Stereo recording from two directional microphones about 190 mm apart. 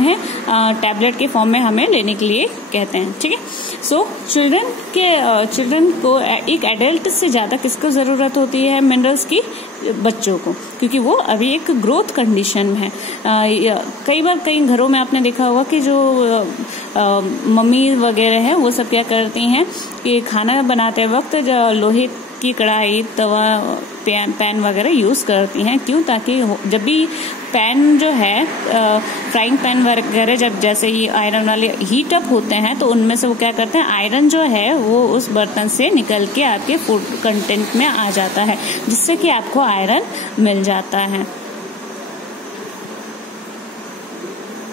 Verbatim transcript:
हैं टैबलेट के फॉर्म में हमें लेने के लिए कहते हैं। ठीक है, सो चिल्ड्रन के चिल्ड्रन को एक एडल्ट से ज्यादा किसको जरूरत होती है मिनरल्स की? बच्चों को, क्योंकि वो अभी एक ग्रोथ कंडीशन में है। आ, कई बार कई घरों में आपने देखा होगा कि जो मम्मी वगैरह है वो सब क्या करती हैं कि खाना बनाते वक्त लोहे की कढ़ाई, तवा, पैन पैन वगैरह यूज करती हैं। क्यों? ताकि जब भी पैन जो है फ्राइंग पैन वगैरह जब जैसे ही आयरन वाले हीट अप होते हैं तो उनमें से वो क्या करते हैं, आयरन जो है वो उस बर्तन से निकल के आपके फूड कंटेंट में आ जाता है, जिससे कि आपको आयरन मिल जाता है।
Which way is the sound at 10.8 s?
35° left (ahead or behind).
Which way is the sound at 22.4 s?
35° left (ahead or behind).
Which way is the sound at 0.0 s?
30° left (ahead or behind).